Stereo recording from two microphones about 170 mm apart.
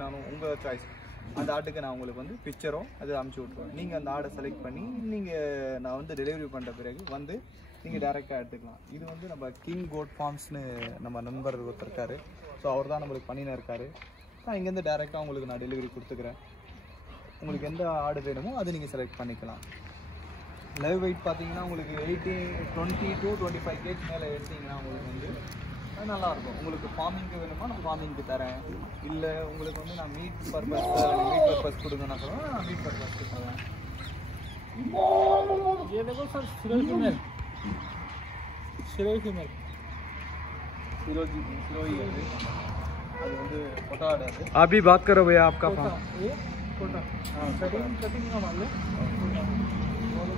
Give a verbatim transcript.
உங்கள் சாய்ஸ். அந்த ஆட்டுக்கு நான் உங்களுக்கு வந்து பிக்சரோ அது அனுப்பிச்சி விட்ருவேன். நீங்கள் அந்த ஆடை செலக்ட் பண்ணி நீங்கள் நான் வந்து டெலிவரி பண்ணுற பிறகு வந்து நீங்கள் டேரெக்டாக எடுத்துக்கலாம். இது வந்து நம்ம கிங் கோட் ஃபார்ம்ஸ்னு நம்ம நண்பர் ஒருத்தர் இருக்கார். ஸோ அவர் தான் நம்மளுக்கு பண்ணினா இருக்கார். நான் இங்கேருந்து டேரெக்டாக உங்களுக்கு நான் டெலிவரி கொடுத்துக்கிறேன். உங்களுக்கு எந்த ஆடு வேணுமோ அது நீங்கள் செலக்ட் பண்ணிக்கலாம். லைவ் வெயிட் பார்த்தீங்கன்னா உங்களுக்கு eighteen twenty two twenty five gauge மேலே எடுத்திங்கன்னா உங்களுக்கு வந்து நல்லாயிருக்கும். உங்களுக்கு ஃபார்மிங்க்கு வேணுமா நான் ஃபார்மிங்க்கு தரேன். இல்லை உங்களுக்கு வந்து நான் மீட் பர்பஸ் மீட் பர்பஸ் கொடுங்கன்னா கூட நான் மீட் பர்பஸ்க்கு தரேன். ये देखो sir Sirohi female Sirohi female Sirohi Sirohi है அது வந்து कोटा आड़ा है. आप भी बात करो भैया आपका फार्म ये कोटा हां कटिंग कटिंग का माल है.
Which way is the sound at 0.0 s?
15° left (ahead or behind).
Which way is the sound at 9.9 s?
15° left (ahead or behind).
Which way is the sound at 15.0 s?
30° left (ahead or behind).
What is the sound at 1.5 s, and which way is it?
Speech, 10° left (ahead or behind).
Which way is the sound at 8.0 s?
30° left (ahead or behind).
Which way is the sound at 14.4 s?
20° left (ahead or behind).